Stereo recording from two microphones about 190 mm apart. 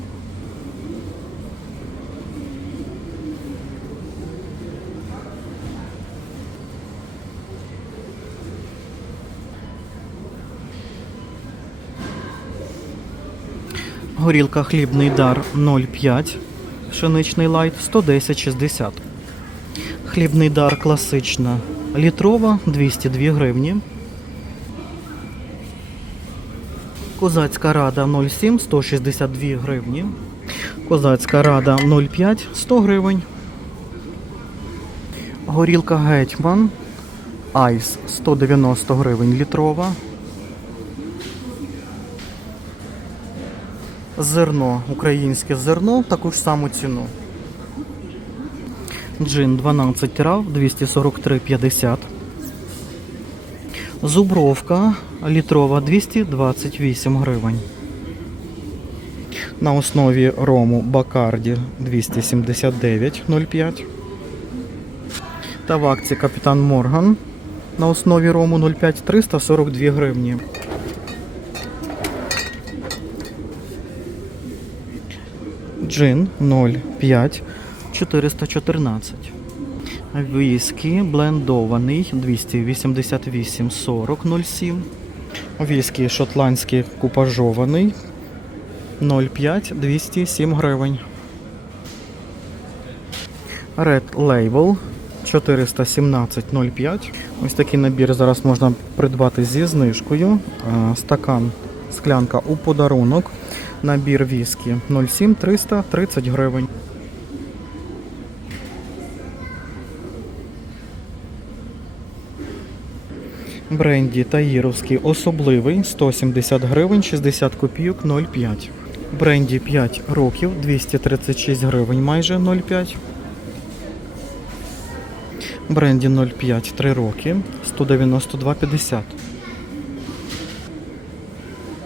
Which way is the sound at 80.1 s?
5° right (ahead or behind).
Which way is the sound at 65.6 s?
5° right (ahead or behind).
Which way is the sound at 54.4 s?
Centre (ahead or behind).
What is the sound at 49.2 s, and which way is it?
Speech, 5° right (ahead or behind).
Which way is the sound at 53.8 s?
5° right (ahead or behind).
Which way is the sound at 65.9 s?
10° right (ahead or behind).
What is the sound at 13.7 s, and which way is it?
Speech, 5° right (ahead or behind).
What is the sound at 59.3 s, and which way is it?
Speech, 5° right (ahead or behind).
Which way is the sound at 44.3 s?
10° right (ahead or behind).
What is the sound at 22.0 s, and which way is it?
Speech, 5° right (ahead or behind).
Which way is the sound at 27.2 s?
5° right (ahead or behind).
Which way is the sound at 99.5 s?
5° right (ahead or behind).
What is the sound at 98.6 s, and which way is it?
A man's voice, 15° left (ahead or behind).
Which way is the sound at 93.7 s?
10° right (ahead or behind).